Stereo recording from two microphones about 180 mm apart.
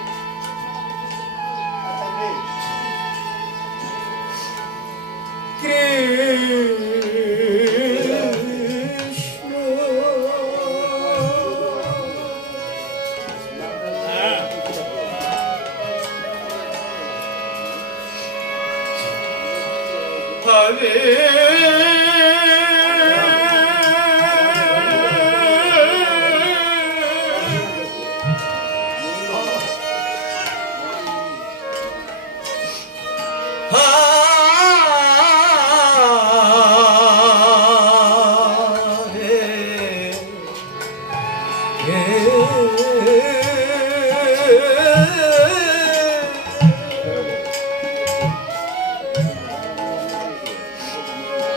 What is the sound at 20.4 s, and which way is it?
Carnatic music, 60° left (ahead or behind).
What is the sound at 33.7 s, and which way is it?
Music, 60° left (ahead or behind).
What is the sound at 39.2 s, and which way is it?
Music, 55° left (ahead or behind).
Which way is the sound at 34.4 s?
60° left (ahead or behind).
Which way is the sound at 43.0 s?
55° left (ahead or behind).